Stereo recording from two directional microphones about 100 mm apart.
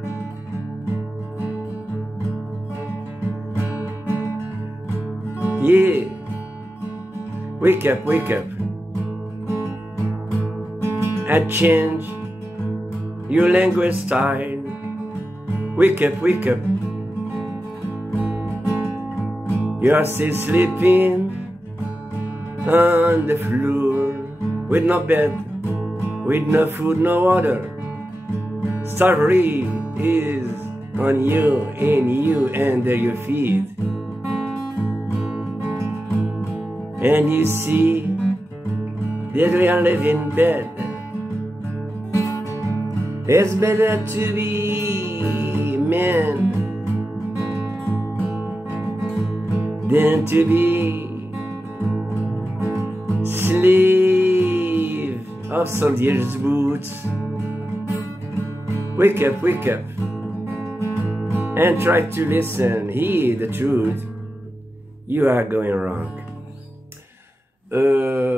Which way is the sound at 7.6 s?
20° right (ahead or behind).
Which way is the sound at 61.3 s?
20° right (ahead or behind).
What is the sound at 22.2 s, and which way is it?
Music, 15° right (ahead or behind).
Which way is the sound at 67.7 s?
25° right (ahead or behind).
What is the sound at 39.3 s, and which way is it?
Speech, 20° right (ahead or behind).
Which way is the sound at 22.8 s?
20° right (ahead or behind).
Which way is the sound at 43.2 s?
30° right (ahead or behind).